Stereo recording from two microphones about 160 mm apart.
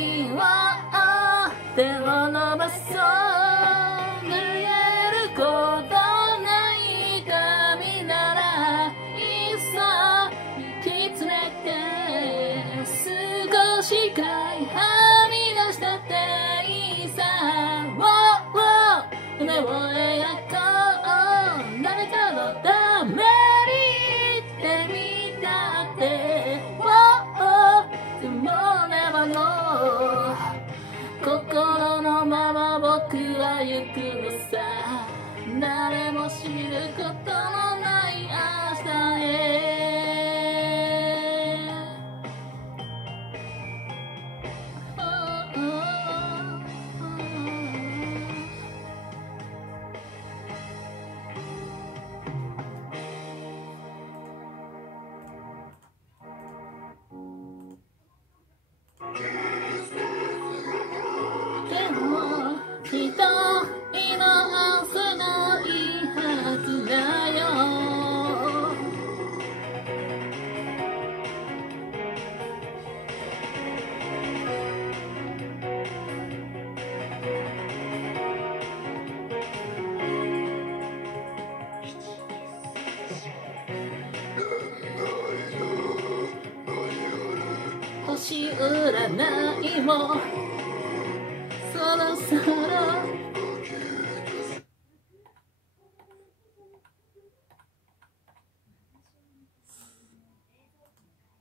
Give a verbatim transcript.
手を伸ばそう濡れることない髪ならいっそ引き連れて少しくらいはみ出したっていいさ夢を描こう誰かのために言ってみたってでもねばの心のまま僕は行くのさ誰も知ることのない明日へ、oh, oh, oh. でもきっと色あせないはずだよ星占いもそろそろ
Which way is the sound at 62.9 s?
30° right (ahead or behind).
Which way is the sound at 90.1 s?
45° right (ahead or behind).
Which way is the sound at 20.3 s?
30° right (ahead or behind).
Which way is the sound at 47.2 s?
50° right (ahead or behind).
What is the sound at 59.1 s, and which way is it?
Music, 50° right (ahead or behind).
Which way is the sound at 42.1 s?
50° right (ahead or behind).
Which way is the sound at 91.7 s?
25° right (ahead or behind).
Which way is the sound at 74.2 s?
50° right (ahead or behind).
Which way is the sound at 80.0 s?
45° right (ahead or behind).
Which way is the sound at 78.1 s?
45° right (ahead or behind).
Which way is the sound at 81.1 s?
50° right (ahead or behind).